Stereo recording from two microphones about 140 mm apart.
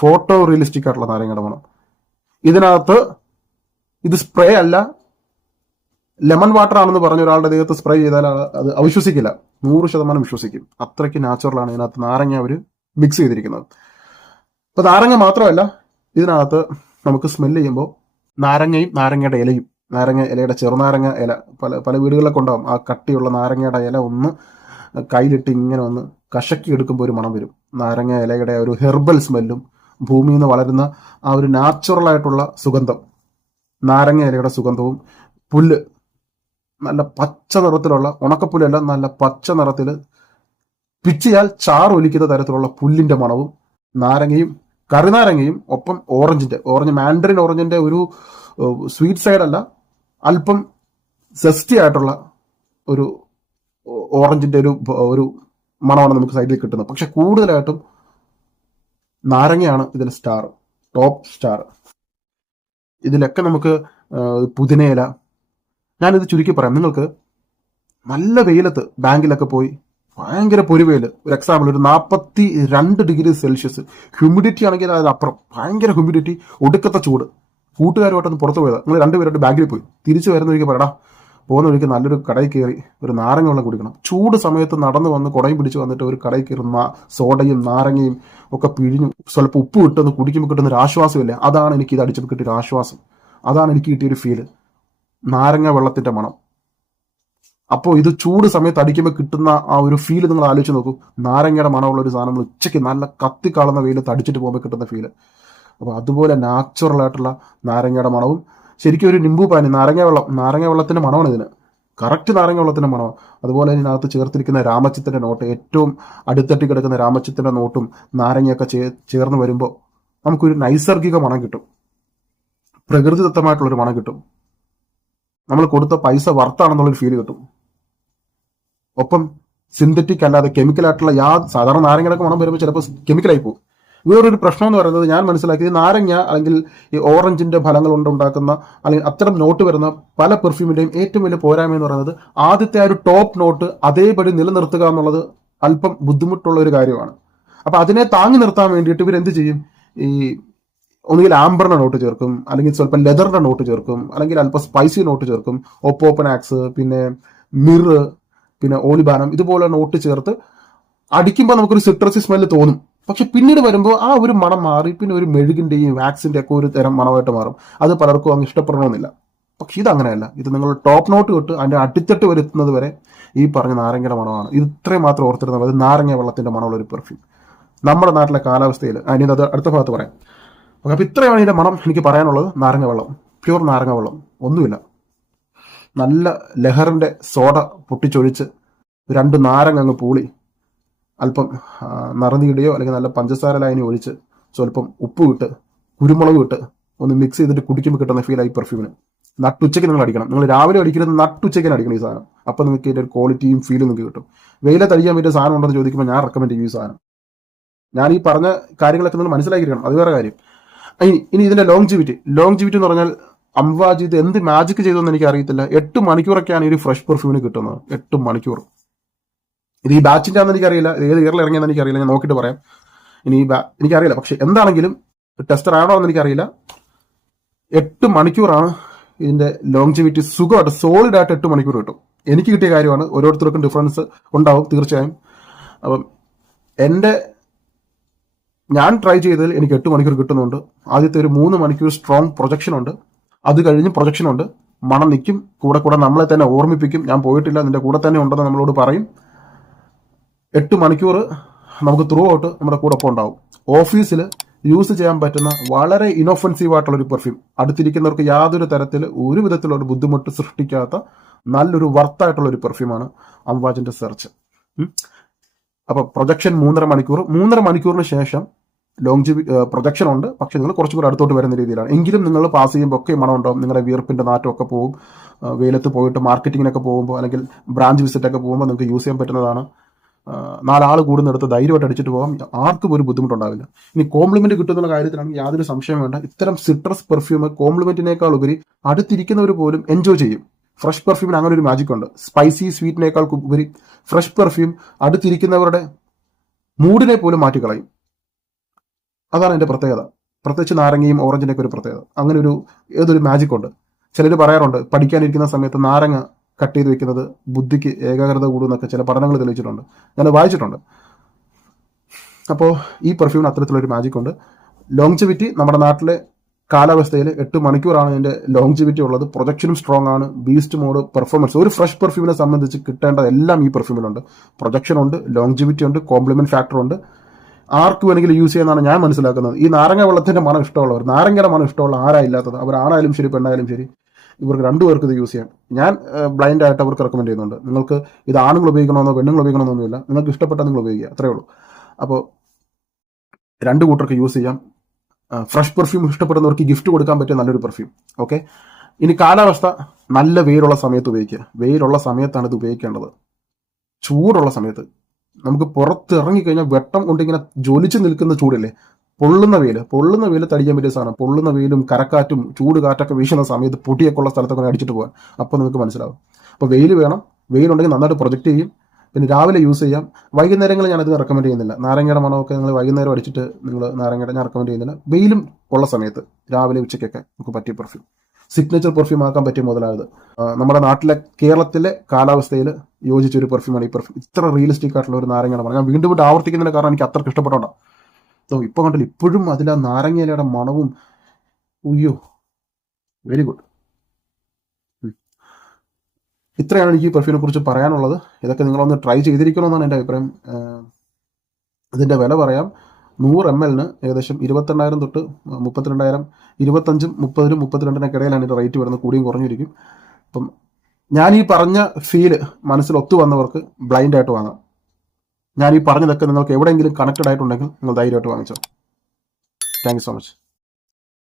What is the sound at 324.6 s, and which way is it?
Speech, 15° right (ahead or behind).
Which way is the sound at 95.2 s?
20° right (ahead or behind).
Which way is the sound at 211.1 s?
25° right (ahead or behind).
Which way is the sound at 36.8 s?
20° right (ahead or behind).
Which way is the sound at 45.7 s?
Centre (ahead or behind).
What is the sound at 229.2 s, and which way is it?
A man's voice, 30° right (ahead or behind).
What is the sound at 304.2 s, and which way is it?
Speech, 15° right (ahead or behind).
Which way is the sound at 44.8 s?
10° right (ahead or behind).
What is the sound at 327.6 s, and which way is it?
A man's voice, 25° right (ahead or behind).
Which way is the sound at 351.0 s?
15° right (ahead or behind).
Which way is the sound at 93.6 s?
30° right (ahead or behind).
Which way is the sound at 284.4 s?
Centre (ahead or behind).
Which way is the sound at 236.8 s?
20° right (ahead or behind).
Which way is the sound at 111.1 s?
25° right (ahead or behind).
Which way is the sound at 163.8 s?
30° right (ahead or behind).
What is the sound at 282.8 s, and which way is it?
Speech, 10° right (ahead or behind).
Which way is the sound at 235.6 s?
10° right (ahead or behind).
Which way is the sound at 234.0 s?
15° right (ahead or behind).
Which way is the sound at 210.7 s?
5° right (ahead or behind).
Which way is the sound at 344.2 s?
20° right (ahead or behind).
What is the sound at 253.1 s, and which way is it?
Speech, 10° right (ahead or behind).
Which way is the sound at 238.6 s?
10° right (ahead or behind).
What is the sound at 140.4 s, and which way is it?
A man's voice, 30° right (ahead or behind).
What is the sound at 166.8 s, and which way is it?
Speech, 15° right (ahead or behind).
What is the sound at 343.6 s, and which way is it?
Speech, centre (ahead or behind).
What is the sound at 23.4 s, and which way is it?
Speech, 20° right (ahead or behind).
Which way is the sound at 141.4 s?
Centre (ahead or behind).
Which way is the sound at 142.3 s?
Centre (ahead or behind).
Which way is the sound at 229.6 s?
15° right (ahead or behind).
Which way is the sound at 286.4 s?
25° right (ahead or behind).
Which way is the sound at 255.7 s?
20° right (ahead or behind).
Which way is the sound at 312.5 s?
25° right (ahead or behind).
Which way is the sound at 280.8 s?
5° right (ahead or behind).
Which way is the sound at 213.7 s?
30° right (ahead or behind).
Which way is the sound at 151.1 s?
20° right (ahead or behind).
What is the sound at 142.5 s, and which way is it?
A man's voice, 15° right (ahead or behind).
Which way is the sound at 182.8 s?
25° right (ahead or behind).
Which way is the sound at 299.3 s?
25° right (ahead or behind).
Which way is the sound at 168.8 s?
20° right (ahead or behind).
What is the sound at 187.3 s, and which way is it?
A man's voice, 20° right (ahead or behind).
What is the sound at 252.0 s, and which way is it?
Speech, 30° right (ahead or behind).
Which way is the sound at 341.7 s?
25° right (ahead or behind).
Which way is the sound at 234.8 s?
10° right (ahead or behind).